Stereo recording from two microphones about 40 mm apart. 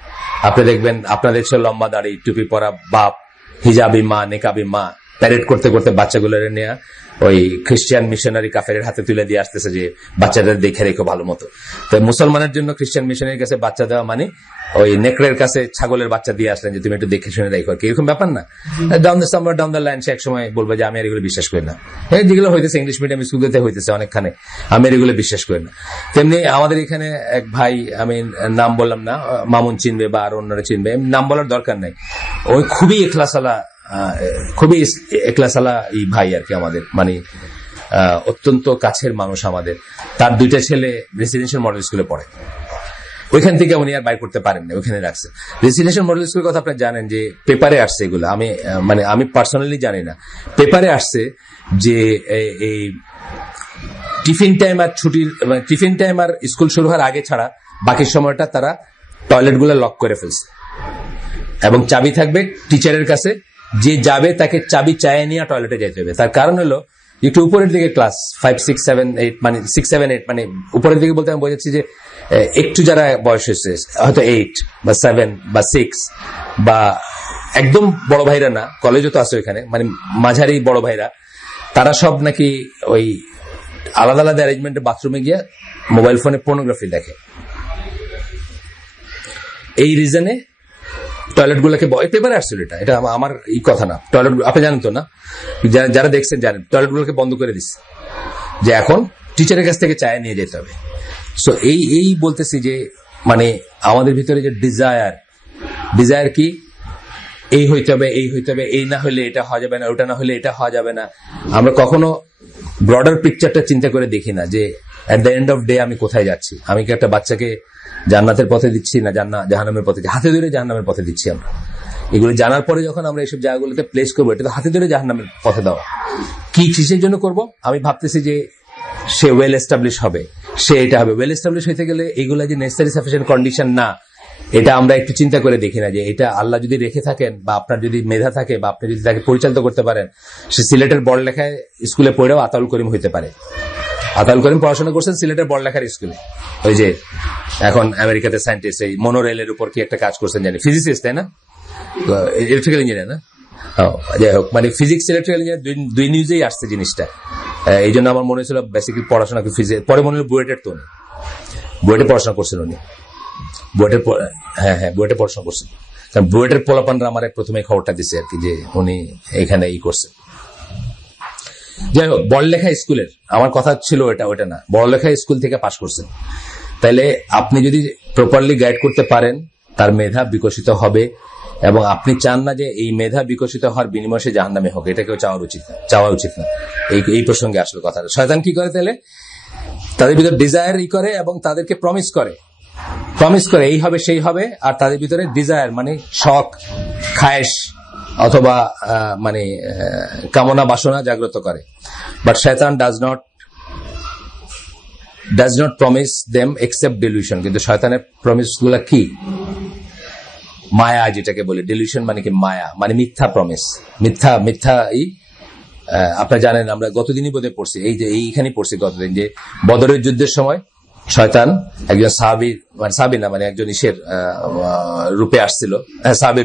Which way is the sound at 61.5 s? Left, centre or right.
Centre.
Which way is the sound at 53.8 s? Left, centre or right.
Right.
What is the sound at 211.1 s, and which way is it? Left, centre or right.
Speech, centre.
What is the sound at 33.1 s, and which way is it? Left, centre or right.
Speech, centre.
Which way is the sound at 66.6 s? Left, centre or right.
Centre.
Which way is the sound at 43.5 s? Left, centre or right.
Centre.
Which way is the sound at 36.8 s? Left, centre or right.
Right.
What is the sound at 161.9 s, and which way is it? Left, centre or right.
Speech, centre.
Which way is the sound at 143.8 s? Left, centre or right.
Centre.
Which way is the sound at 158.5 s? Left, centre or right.
Centre.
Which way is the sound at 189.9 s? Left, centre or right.
Centre.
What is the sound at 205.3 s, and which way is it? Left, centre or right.
Speech, centre.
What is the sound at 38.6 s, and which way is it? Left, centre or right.
A man's voice, right.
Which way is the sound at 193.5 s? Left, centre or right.
Centre.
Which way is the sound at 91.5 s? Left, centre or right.
Centre.